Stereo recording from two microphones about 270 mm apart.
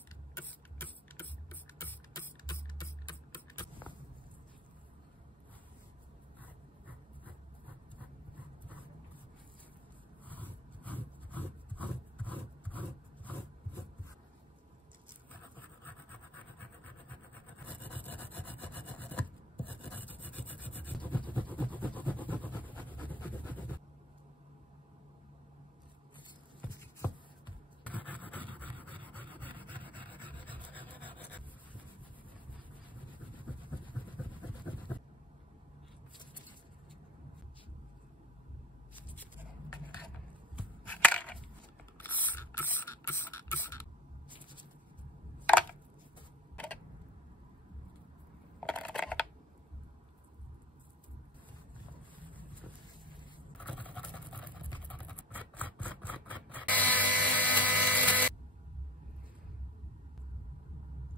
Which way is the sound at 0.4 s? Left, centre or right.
Centre.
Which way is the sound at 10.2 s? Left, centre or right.
Centre.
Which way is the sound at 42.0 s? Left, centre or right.
Centre.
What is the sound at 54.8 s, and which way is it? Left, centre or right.
Scratch, centre.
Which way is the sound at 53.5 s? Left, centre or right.
Centre.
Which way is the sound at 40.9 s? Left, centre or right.
Centre.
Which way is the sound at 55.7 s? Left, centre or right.
Centre.